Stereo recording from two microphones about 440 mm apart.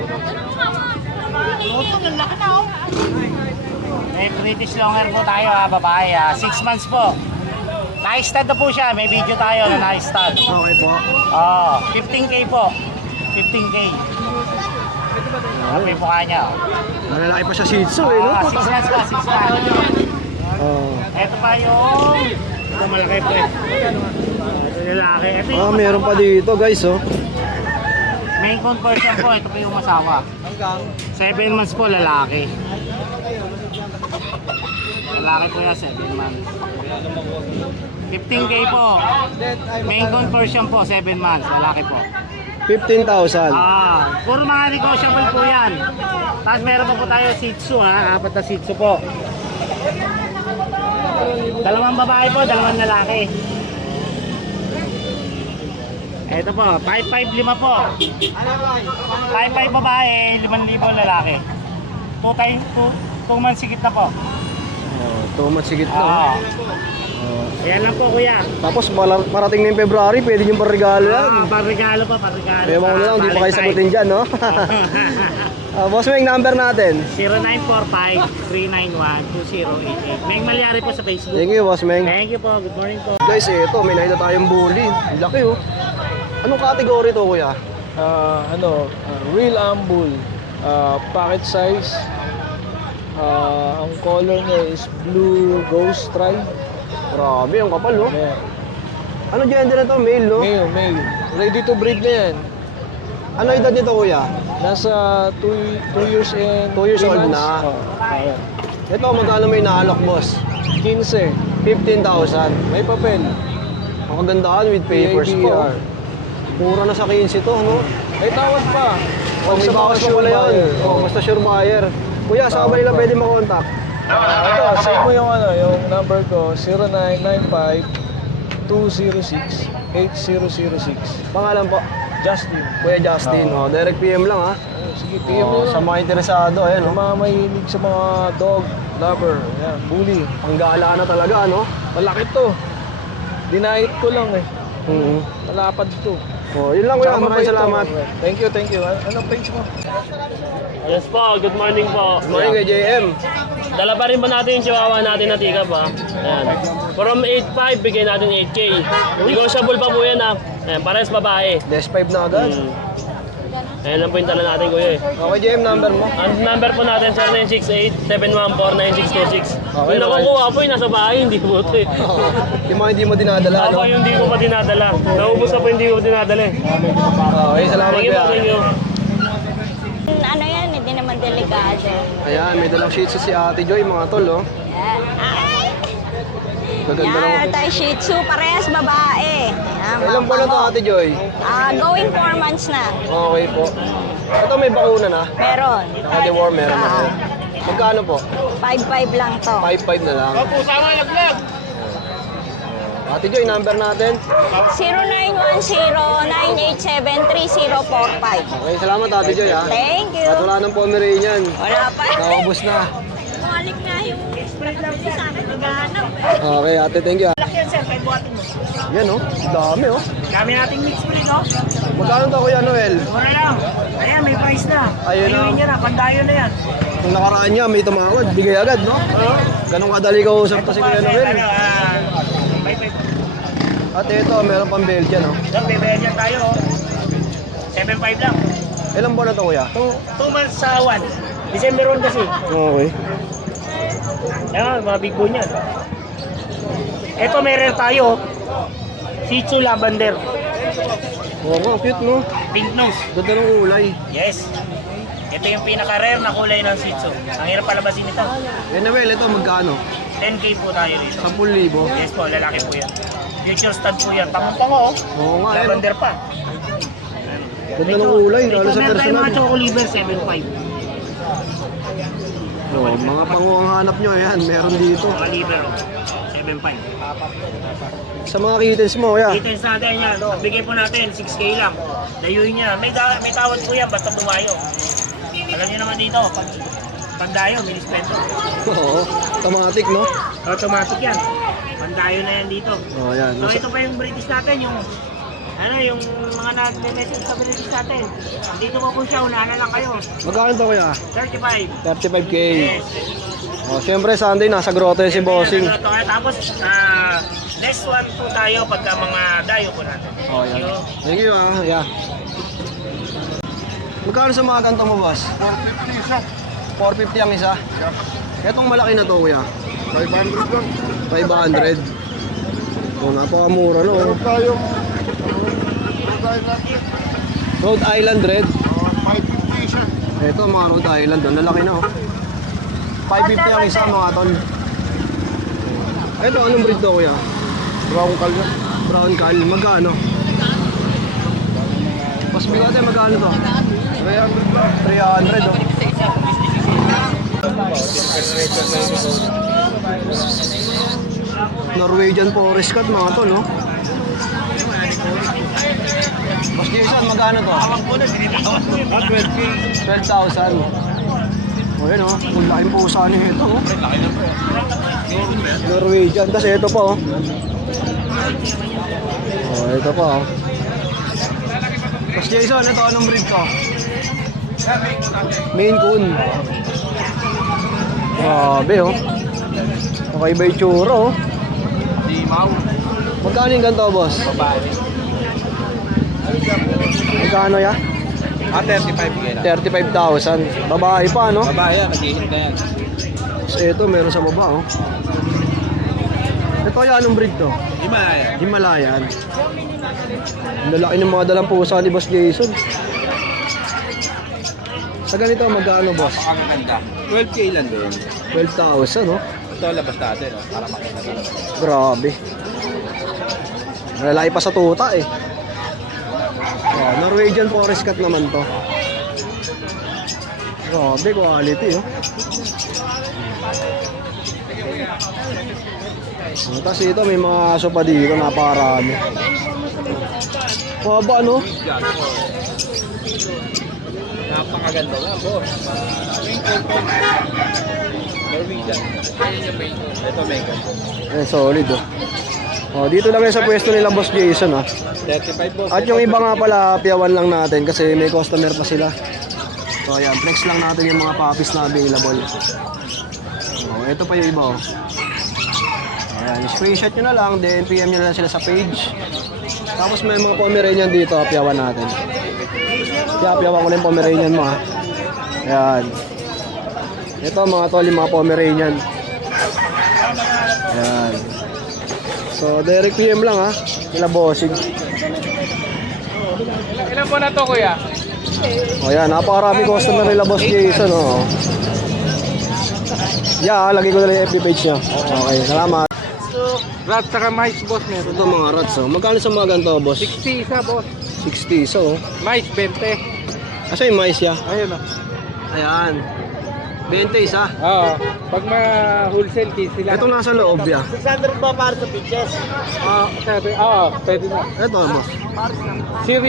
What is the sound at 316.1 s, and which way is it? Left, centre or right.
Speech, left.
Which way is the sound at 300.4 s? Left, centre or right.
Centre.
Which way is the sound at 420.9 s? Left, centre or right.
Right.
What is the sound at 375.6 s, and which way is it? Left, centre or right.
Speech, centre.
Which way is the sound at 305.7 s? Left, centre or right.
Left.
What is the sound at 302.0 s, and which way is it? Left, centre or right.
Speech, centre.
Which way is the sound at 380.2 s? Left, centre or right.
Centre.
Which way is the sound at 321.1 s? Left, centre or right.
Right.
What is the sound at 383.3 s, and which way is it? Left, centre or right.
Speech, centre.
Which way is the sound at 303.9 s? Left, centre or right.
Centre.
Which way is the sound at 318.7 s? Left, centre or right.
Right.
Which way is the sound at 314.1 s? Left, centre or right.
Right.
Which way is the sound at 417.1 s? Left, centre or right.
Right.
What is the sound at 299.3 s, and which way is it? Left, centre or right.
Speech, left.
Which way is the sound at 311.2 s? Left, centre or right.
Right.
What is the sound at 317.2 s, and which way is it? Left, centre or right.
Speech, right.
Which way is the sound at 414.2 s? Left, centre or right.
Centre.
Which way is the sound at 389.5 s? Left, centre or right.
Centre.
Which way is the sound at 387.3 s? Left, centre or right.
Centre.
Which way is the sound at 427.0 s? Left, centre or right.
Centre.